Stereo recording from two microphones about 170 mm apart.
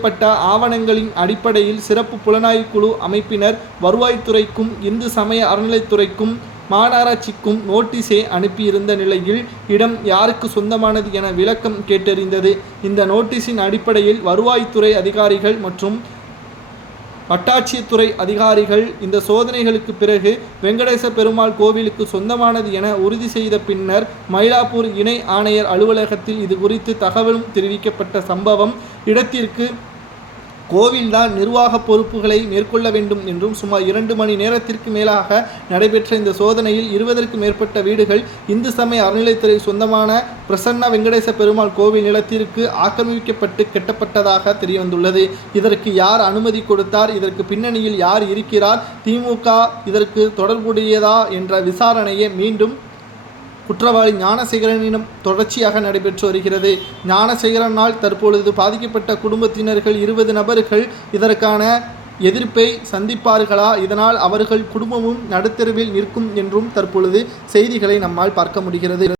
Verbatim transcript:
பட்ட ஆவணங்களின் அடிப்படையில் சிறப்பு புலனாய்வு குழு அமைப்பினர் வருவாய்த்துறைக்கும் இந்து சமய அறநிலைத்துறைக்கும் மாநகராட்சிக்கும் நோட்டீஸை அனுப்பியிருந்த நிலையில் இடம் யாருக்கு சொந்தமானது என விளக்கம் கேட்டறிந்தது. இந்த நோட்டீஸின் அடிப்படையில் வருவாய்த்துறை அதிகாரிகள் மற்றும் வட்டாட்சியத்துறை அதிகாரிகள் இந்த சோதனைகளுக்கு பிறகு வெங்கடேச பெருமாள் கோவிலுக்கு சொந்தமானது என உறுதி செய்த பின்னர் மயிலாப்பூர் இணை ஆணையர் அலுவலகத்தில் இது குறித்து தகவலும் தெரிவிக்கப்பட்ட சம்பவம் இடத்திற்கு கோவில்தான் நிர்வாக பொறுப்புகளை மேற்கொள்ள வேண்டும் என்றும் சுமார் இரண்டு மணி நேரத்திற்கு மேலாக நடைபெற்ற இந்த சோதனையில் இருபதற்கும் மேற்பட்ட வீடுகள் இந்து சமய அறநிலைத்துறை சொந்தமான பிரசன்ன வெங்கடேச பெருமாள் கோவில் நிலத்திற்கு ஆக்கிரமிக்கப்பட்டு கட்டப்பட்டதாக தெரியவந்துள்ளது. இதற்கு யார் அனுமதி கொடுத்தார், இதற்கு பின்னணியில் யார் இருக்கிறார், திமுக இதற்கு தொடர்புடையதா என்ற விசாரணையை மீண்டும் குற்றவாளி ஞானசேகரனிடம் தொடர்ச்சியாக நடைபெற்று வருகிறது. ஞானசேகரனால் தற்பொழுது பாதிக்கப்பட்ட குடும்பத்தினர்கள் இருபது நபர்கள் இதற்கான எதிர்ப்பை சந்திப்பார்களா, இதனால் அவர்கள் குடும்பமும் நடுத்தெருவில் நிற்கும் என்றும் தற்பொழுது செய்திகளை நம்மால் பார்க்க முடிகிறது.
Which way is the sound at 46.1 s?
30° right (ahead or behind).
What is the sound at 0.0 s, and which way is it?
Speech, 35° right (ahead or behind).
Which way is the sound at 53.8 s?
35° right (ahead or behind).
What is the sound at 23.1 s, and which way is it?
A woman's voice, 35° right (ahead or behind).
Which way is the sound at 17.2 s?
40° right (ahead or behind).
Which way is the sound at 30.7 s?
35° right (ahead or behind).